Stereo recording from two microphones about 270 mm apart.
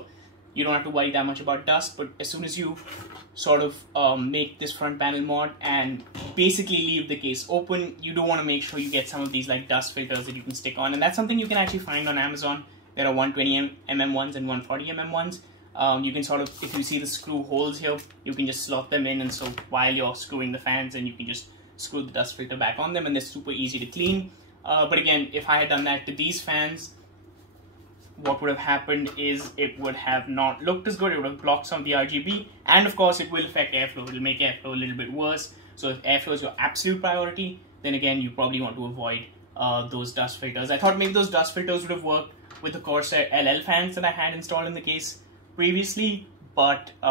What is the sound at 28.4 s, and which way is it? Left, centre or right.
Speech, centre.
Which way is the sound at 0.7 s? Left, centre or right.
Centre.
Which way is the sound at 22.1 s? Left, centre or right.
Centre.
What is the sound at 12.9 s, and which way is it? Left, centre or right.
Speech, centre.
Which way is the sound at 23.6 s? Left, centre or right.
Centre.